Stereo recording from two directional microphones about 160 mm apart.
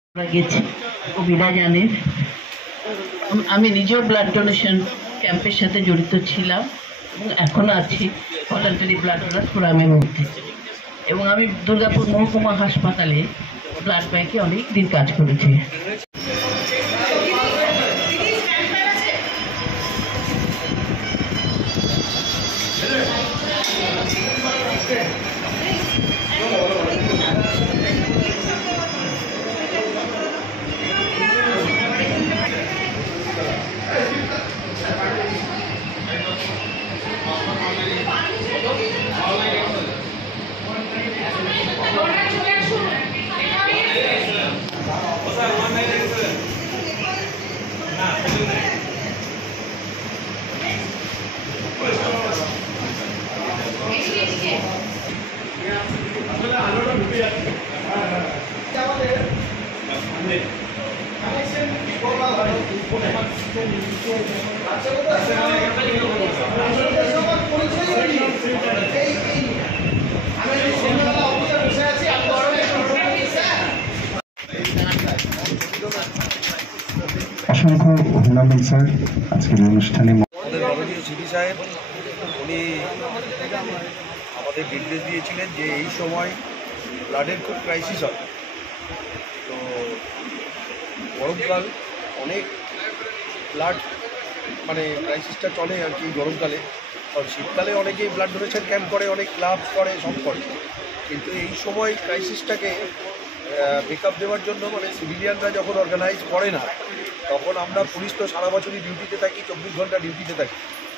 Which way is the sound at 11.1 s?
35° left (ahead or behind).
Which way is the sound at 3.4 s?
30° left (ahead or behind).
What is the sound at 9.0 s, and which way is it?
Speech, 35° left (ahead or behind).